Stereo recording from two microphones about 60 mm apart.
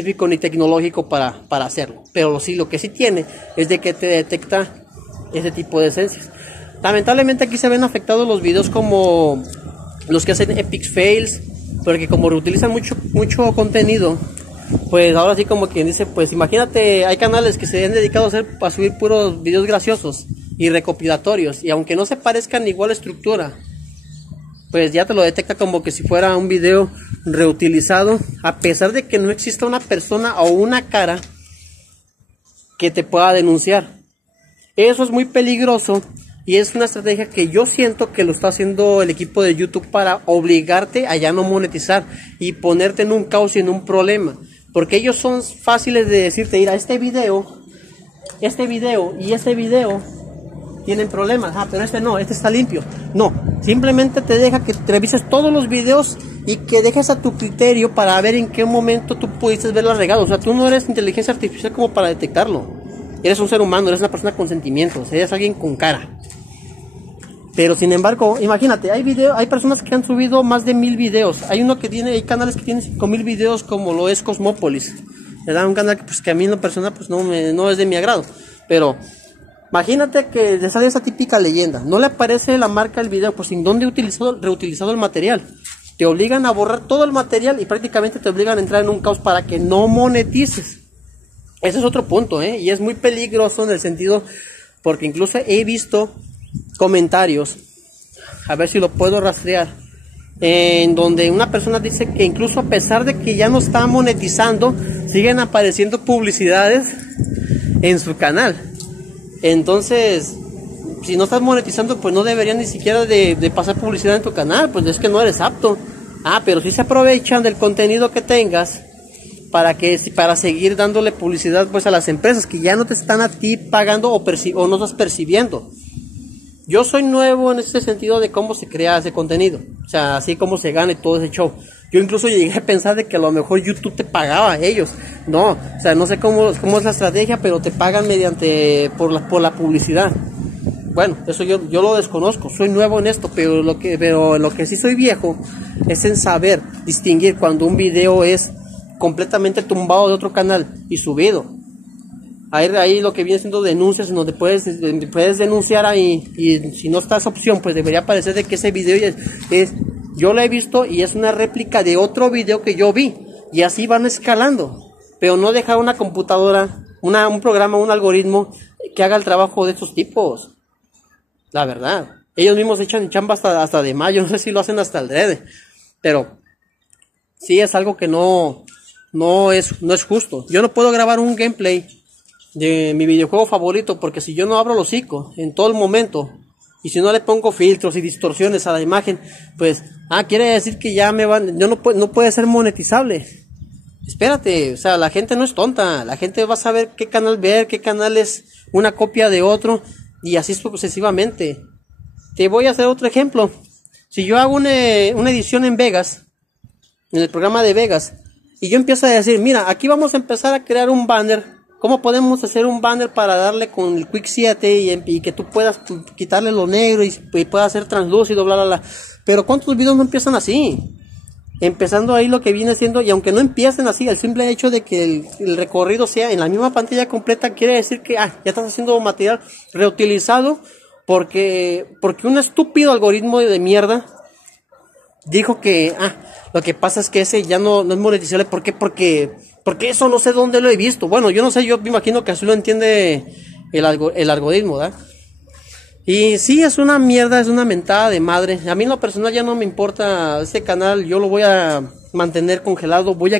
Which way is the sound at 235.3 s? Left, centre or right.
Right.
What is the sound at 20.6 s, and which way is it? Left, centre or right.
Speech, centre.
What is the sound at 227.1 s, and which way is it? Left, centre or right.
Speech, right.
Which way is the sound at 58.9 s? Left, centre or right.
Right.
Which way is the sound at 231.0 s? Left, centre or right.
Right.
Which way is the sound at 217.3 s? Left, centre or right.
Right.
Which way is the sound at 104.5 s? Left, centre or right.
Right.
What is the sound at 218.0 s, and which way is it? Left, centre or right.
Speech, right.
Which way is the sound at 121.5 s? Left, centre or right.
Right.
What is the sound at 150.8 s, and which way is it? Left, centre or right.
Speech, right.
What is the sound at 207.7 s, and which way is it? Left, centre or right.
Speech, right.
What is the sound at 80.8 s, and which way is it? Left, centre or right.
Speech, right.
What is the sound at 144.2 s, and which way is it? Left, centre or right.
Speech, right.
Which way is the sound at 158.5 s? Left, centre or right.
Centre.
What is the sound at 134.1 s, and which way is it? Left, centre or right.
Speech, centre.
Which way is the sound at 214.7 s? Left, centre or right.
Right.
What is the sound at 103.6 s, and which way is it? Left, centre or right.
Speech, centre.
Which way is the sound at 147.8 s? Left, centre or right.
Right.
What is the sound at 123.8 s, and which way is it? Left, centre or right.
Speech, right.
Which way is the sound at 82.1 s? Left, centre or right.
Right.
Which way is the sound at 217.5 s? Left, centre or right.
Centre.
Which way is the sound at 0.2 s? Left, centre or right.
Right.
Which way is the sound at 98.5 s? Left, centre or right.
Right.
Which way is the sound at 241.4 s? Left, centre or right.
Centre.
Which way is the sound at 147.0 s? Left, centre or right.
Right.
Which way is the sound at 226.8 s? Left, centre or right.
Centre.